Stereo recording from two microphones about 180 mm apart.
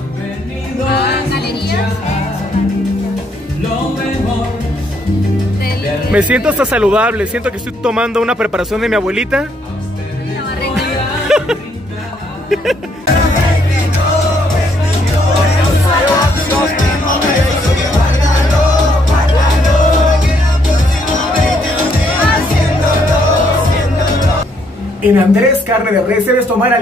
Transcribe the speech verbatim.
a galerías. Me siento hasta saludable, siento que estoy tomando una preparación de mi abuelita. En Andrés Carne de Res debes tomar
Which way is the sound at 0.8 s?
65° left (ahead or behind).